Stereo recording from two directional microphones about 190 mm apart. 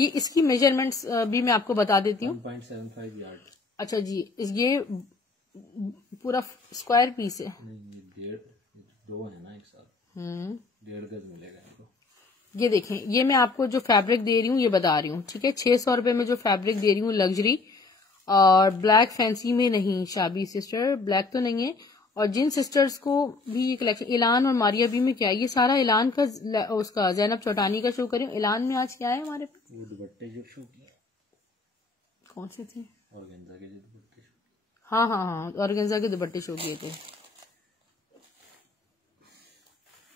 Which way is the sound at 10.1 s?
15° left (ahead or behind).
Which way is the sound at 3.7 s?
20° left (ahead or behind).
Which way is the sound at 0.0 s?
20° left (ahead or behind).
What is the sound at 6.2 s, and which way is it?
A woman's voice, 15° left (ahead or behind).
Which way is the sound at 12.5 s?
15° left (ahead or behind).